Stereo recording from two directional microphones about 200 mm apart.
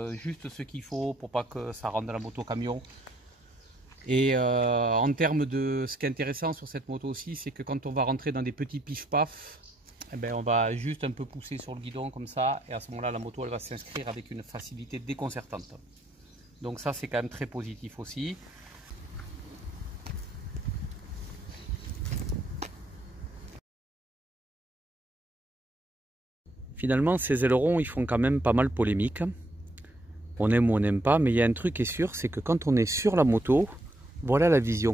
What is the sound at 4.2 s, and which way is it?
Speech, 45° right (ahead or behind).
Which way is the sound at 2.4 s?
20° right (ahead or behind).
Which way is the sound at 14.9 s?
15° right (ahead or behind).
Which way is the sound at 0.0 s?
5° left (ahead or behind).